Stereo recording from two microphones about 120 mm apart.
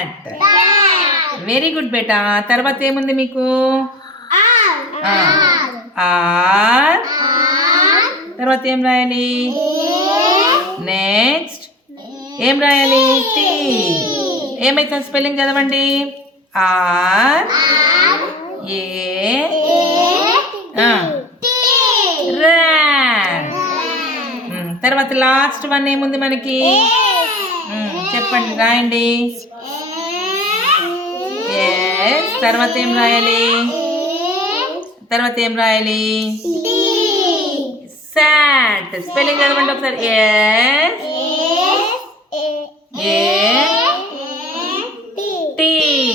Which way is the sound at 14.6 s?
5° right (ahead or behind).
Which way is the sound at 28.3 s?
5° right (ahead or behind).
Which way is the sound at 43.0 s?
Centre (ahead or behind).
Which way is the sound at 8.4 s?
10° right (ahead or behind).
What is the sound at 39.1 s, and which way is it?
A woman's voice, 5° right (ahead or behind).